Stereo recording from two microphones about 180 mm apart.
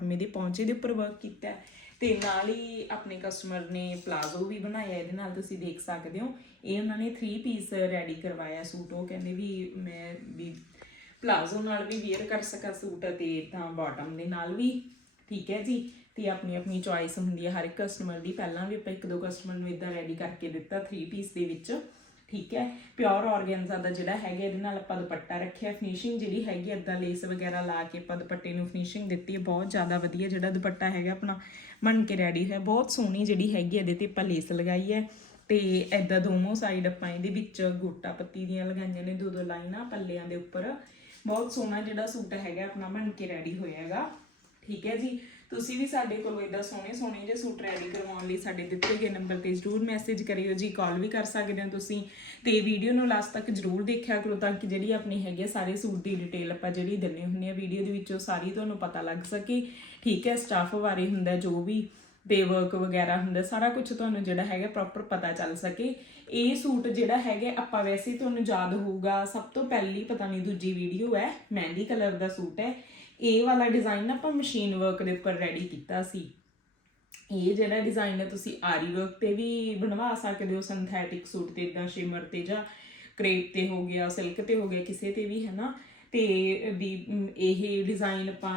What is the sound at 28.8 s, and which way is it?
Speech, 75° left (ahead or behind).